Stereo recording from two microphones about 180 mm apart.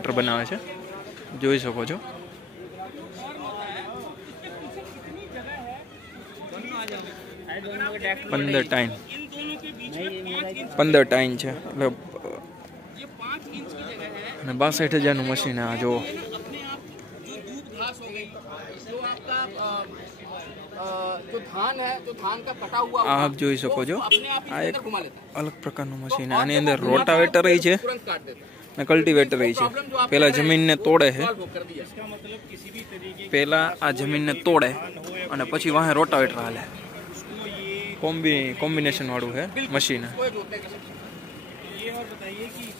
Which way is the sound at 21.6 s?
20° right (ahead or behind).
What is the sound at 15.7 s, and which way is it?
A man's voice, 5° right (ahead or behind).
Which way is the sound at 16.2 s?
65° right (ahead or behind).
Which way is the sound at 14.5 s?
10° right (ahead or behind).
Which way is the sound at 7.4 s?
85° right.